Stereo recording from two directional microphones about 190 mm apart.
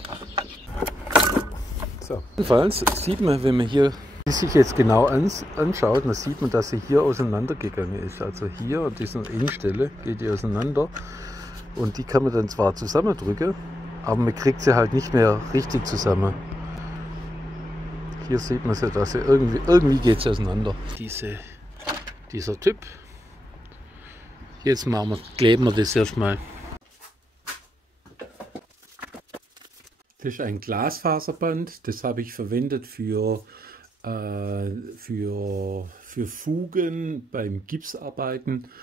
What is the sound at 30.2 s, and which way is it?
Speech, 45° right (ahead or behind).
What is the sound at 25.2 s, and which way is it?
Speech, 30° right (ahead or behind).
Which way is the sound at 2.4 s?
30° right (ahead or behind).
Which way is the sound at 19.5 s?
20° right (ahead or behind).